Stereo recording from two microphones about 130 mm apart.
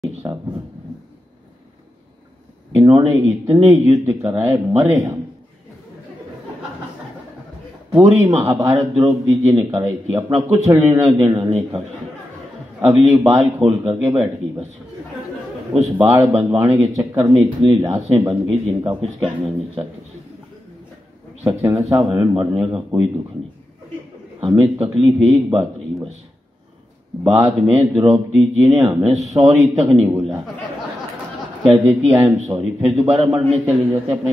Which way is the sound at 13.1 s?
25° right (ahead or behind).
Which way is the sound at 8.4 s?
25° right (ahead or behind).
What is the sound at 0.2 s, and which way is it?
Speech, 20° right (ahead or behind).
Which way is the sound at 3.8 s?
20° right (ahead or behind).